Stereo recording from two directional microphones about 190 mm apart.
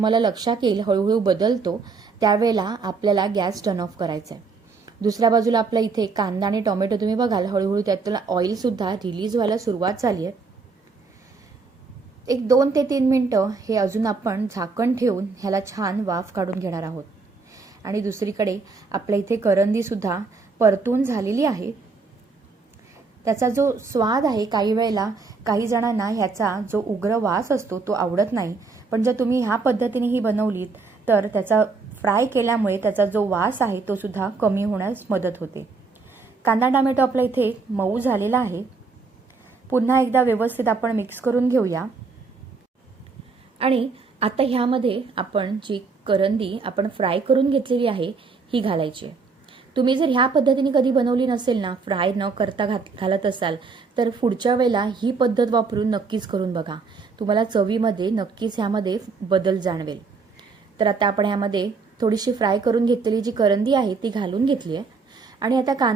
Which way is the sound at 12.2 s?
20° right (ahead or behind).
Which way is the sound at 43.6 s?
30° right (ahead or behind).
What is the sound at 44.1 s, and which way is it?
A woman's voice, 30° right (ahead or behind).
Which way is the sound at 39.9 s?
10° right (ahead or behind).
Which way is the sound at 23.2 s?
15° right (ahead or behind).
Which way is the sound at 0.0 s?
25° right (ahead or behind).